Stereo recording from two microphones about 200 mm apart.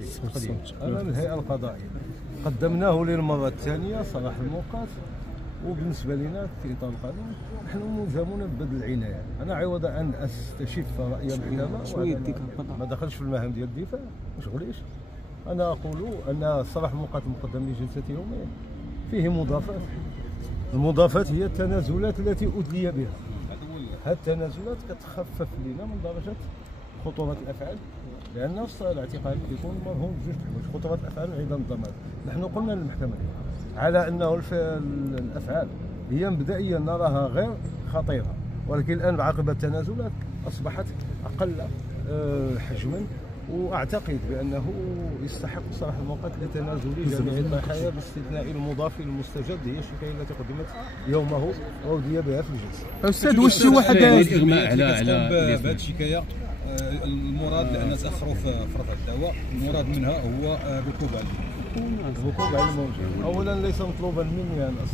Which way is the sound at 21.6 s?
15° left (ahead or behind).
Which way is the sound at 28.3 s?
15° left (ahead or behind).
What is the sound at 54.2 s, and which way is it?
A man's voice, 60° left (ahead or behind).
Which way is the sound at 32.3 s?
15° left (ahead or behind).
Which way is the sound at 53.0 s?
20° left (ahead or behind).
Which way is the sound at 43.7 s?
15° left (ahead or behind).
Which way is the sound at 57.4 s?
55° left (ahead or behind).